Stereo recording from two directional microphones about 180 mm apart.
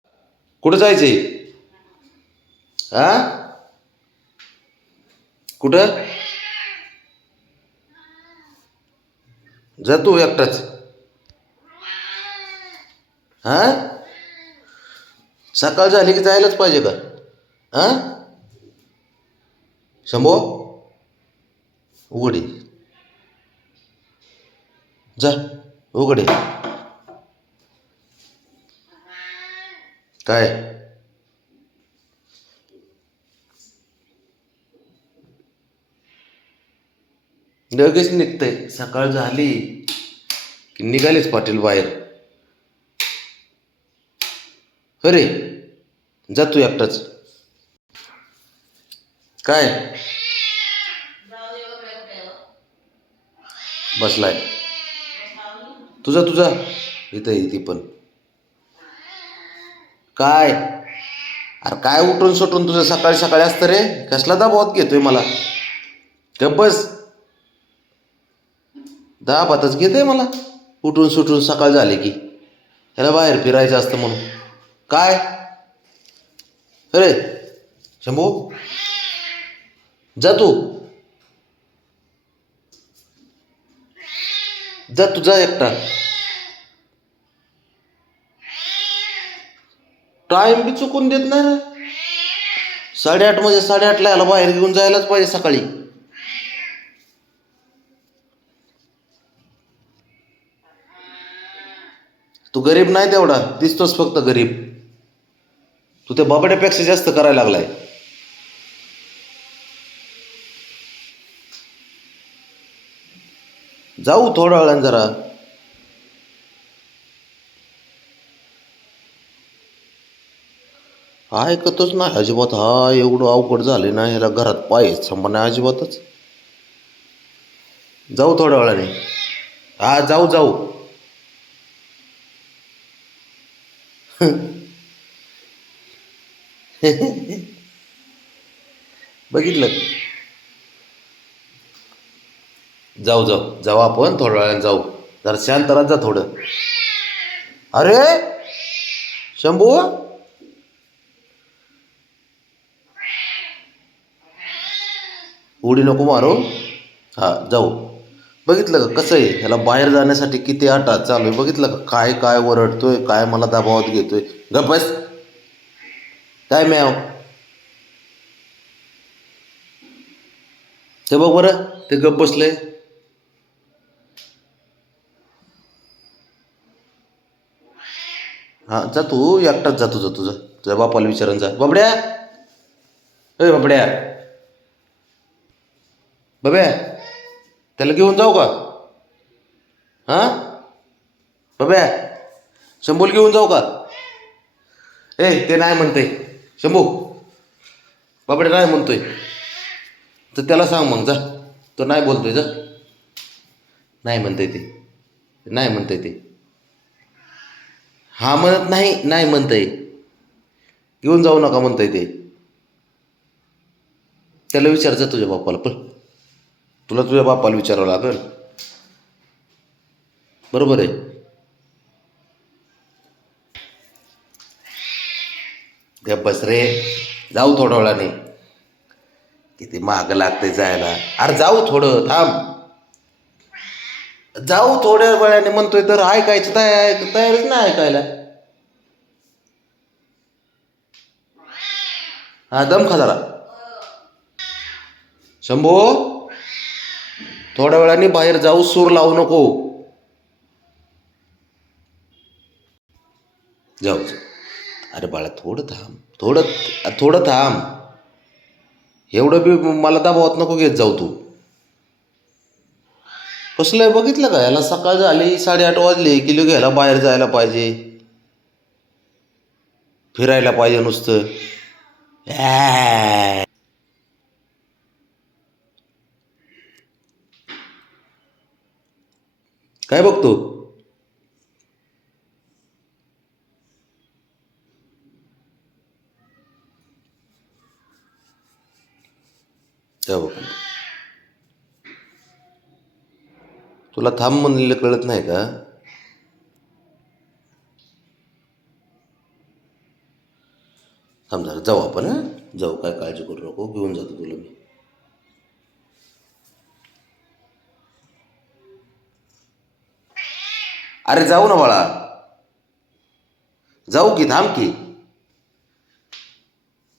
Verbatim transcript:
कुठं जायचंय? हा कुठं जातो एकटाच? हा सकाळ झाली की जायलाच पाहिजे का? हा शंभो उघडे जा उघडे. काय लगेच निघतंय? सकाळ झाली की निघालेच पाटील बाहेर. अरे जातो एकटाच? काय बसलाय? तुझा तुझा इथं येते पण काय? अरे काय उठून सुटून तुझं सकाळी सकाळी असतं रे? कसला दाबावत घेतोय मला? गप बस. दाबातच घेतोय मला उठून सुटून सकाळ झाली की. ह्याला बाहेर फिरायचं असतं म्हणून. काय अरे शंभू जा तू जा तू जा एकटा. टाइम बी चुकून देत नाही रे. साडेआठ म्हणजे साडेआठला याला बाहेर घेऊन जायलाच पाहिजे सकाळी. तू गरीब नाही तेवढा दिसतोस फक्त गरीब. तू त्या बाबड्यापेक्षा जास्त करायला लागलाय. जाऊ थोड्या वेळानं जरा. ऐकतच नाही अजिबात. हा एवढं अवघड झाले ना ह्याला घरात पाय संभाळ नाही अजिबातच. जाऊ थोड्या वेळाने. हा जाऊ जाऊ. बघितलं? जाऊ जाऊ जाऊ आपण थोड्या वेळाने जाऊ. जरा शांत राहत जा थोडं. अरे शंभू उडी नको मारू. हा जाऊ. बघितलं का कसं आहे? ह्याला बाहेर जाण्यासाठी किती आटा चालू आहे. बघितलं का? काय काय ओरडतोय, काय मला दबावात घेतोय. गप बस. काय म्याव ते बघ बरं. ते गप बसलंय. हां जा तू एकटाच जातो जा तुझं तुझ्या बापाला विचारून जा. बाबड्या ए बाबड्या बाब्या त्याला घेऊन जाऊ का? हां बाब्या शंभूला घेऊन जाऊ का? ए ते नाही म्हणते शंभू बाबड्या नाही म्हणतोय तर त्याला सांग मग जा. तो नाही बोलतोय जा नाही म्हणतंय ते नाही म्हणतंय ते हा म्हणत नाही नाही म्हणतंय घेऊन जाऊ नका म्हणतंय ते. त्याला विचारायचं तुझ्या बापाला पण तुला तुझ्या बापाला विचारावं लागेल बरोबर आहे. गप बस रे जाऊ थोड्या वेळाने किती मागं लागते जायला. अरे जाऊ थोडं थांब जाऊ थोड्या वेळाने म्हणतोय तर ऐकायचं तयार तयारच नाही ऐकायला. हा दम खा जरा शंभू थोड्या वेळाने बाहेर जाऊ सूर लावू नको जाऊ. अरे बाळा थोडं थांब थोडं थोडं थांब एवढं बी मला दबावात नको घेत जाऊ. तू कसलं आहे बघितलं का याला सकाळ झाली साडेआठ वाजले किलो घ्यायला बाहेर जायला पाहिजे फिरायला पाहिजे नुसतं. काय बघतो त्या बघ तुला थांब म्हणलेलं कळत नाही का? थांब जरा जाऊ आपण हां जाऊ काय काळजी करू नको घेऊन जातो तुला मी. अरे जाऊ ना बाळा जाऊ की थांब की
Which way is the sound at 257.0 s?
10° left (ahead or behind).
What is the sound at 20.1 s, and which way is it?
A man's voice, 15° left (ahead or behind).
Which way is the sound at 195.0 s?
20° left (ahead or behind).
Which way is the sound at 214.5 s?
15° left (ahead or behind).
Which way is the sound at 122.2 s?
25° left (ahead or behind).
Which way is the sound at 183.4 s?
10° right (ahead or behind).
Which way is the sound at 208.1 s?
15° left (ahead or behind).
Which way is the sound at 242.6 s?
5° left (ahead or behind).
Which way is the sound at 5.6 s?
15° left (ahead or behind).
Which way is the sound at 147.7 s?
20° left (ahead or behind).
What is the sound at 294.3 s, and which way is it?
Speech, 20° left (ahead or behind).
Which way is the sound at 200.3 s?
10° left (ahead or behind).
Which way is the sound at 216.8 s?
15° left (ahead or behind).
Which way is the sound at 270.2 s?
15° left (ahead or behind).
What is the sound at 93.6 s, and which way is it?
A man's voice, 15° left (ahead or behind).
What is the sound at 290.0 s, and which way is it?
Bleat, 15° left (ahead or behind).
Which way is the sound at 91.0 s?
20° right (ahead or behind).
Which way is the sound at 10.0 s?
10° left (ahead or behind).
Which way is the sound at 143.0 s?
10° left (ahead or behind).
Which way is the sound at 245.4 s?
5° left (ahead or behind).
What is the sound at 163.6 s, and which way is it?
A man's voice, 5° right (ahead or behind).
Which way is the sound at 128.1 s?
20° left (ahead or behind).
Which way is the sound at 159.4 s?
5° left (ahead or behind).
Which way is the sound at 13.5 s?
10° left (ahead or behind).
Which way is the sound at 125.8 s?
20° left (ahead or behind).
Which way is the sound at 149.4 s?
10° right (ahead or behind).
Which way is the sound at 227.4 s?
10° left (ahead or behind).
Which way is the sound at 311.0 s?
10° left (ahead or behind).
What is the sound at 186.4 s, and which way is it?
A man's voice, 15° left (ahead or behind).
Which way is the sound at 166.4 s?
25° left (ahead or behind).